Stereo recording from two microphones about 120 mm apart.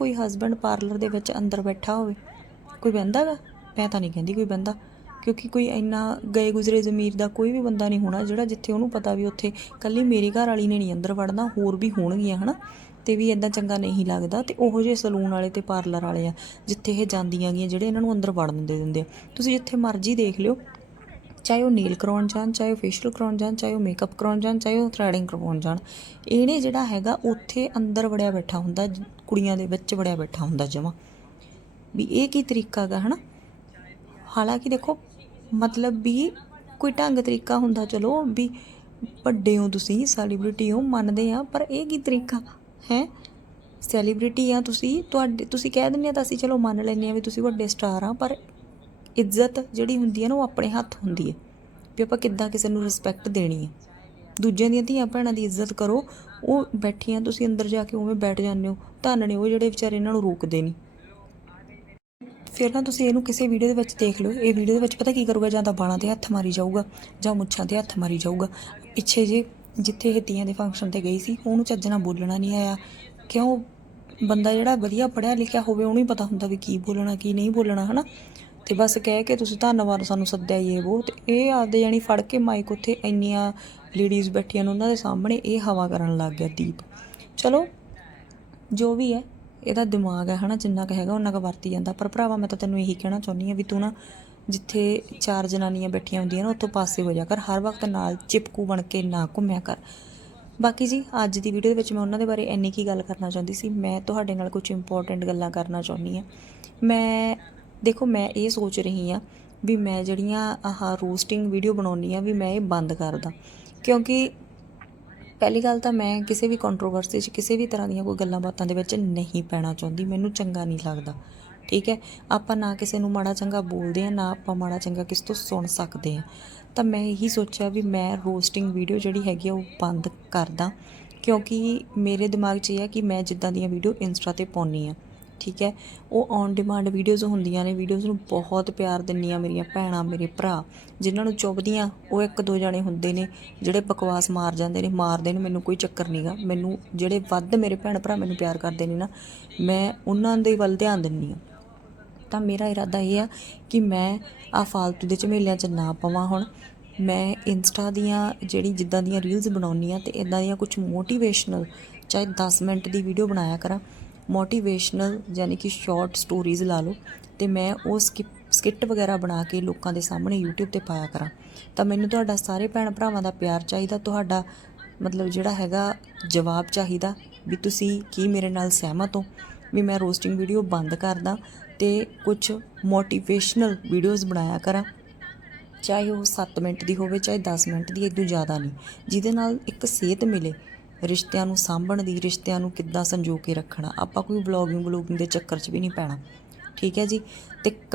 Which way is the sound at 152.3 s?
25° right (ahead or behind).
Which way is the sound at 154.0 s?
35° right (ahead or behind).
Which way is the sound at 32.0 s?
30° right (ahead or behind).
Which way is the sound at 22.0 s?
30° right (ahead or behind).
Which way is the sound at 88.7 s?
35° right (ahead or behind).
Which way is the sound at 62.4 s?
30° right (ahead or behind).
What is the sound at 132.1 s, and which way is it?
A woman's voice, 30° right (ahead or behind).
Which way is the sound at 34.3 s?
35° right (ahead or behind).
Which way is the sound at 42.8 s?
40° right (ahead or behind).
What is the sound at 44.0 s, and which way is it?
Speech, 35° right (ahead or behind).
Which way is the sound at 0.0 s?
30° right (ahead or behind).